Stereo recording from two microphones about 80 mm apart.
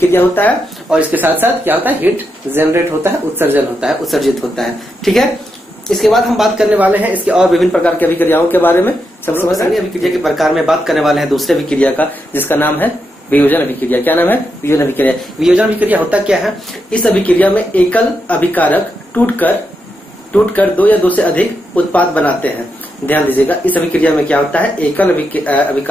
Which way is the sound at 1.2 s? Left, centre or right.
Right.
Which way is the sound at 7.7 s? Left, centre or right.
Left.